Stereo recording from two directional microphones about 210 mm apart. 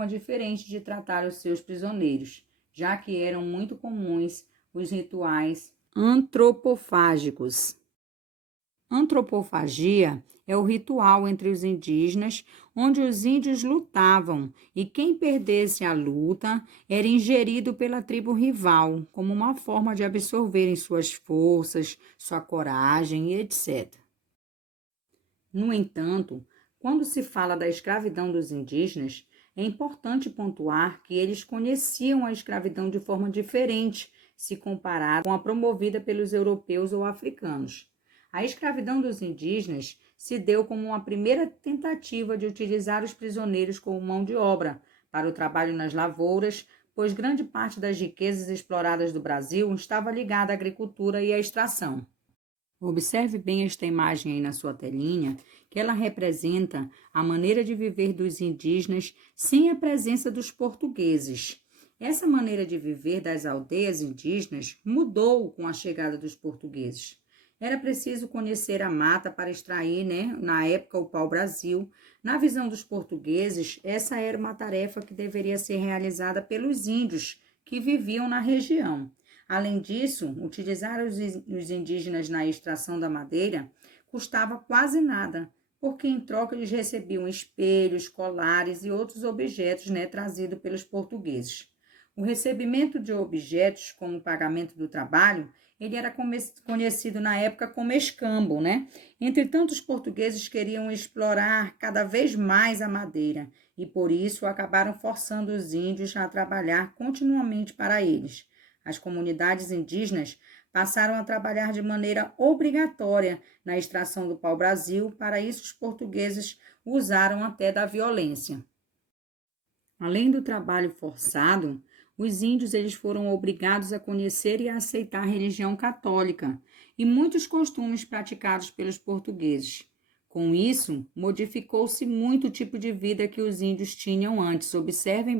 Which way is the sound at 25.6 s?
30° right (ahead or behind).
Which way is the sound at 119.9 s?
35° right (ahead or behind).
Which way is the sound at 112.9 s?
40° right (ahead or behind).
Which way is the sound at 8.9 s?
30° right (ahead or behind).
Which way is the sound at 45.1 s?
45° right (ahead or behind).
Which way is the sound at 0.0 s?
40° right (ahead or behind).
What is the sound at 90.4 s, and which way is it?
Speech, 40° right (ahead or behind).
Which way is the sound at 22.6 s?
35° right (ahead or behind).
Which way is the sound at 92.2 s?
40° right (ahead or behind).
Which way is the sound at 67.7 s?
45° right (ahead or behind).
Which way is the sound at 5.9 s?
20° right (ahead or behind).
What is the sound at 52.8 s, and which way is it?
A woman's voice, 30° right (ahead or behind).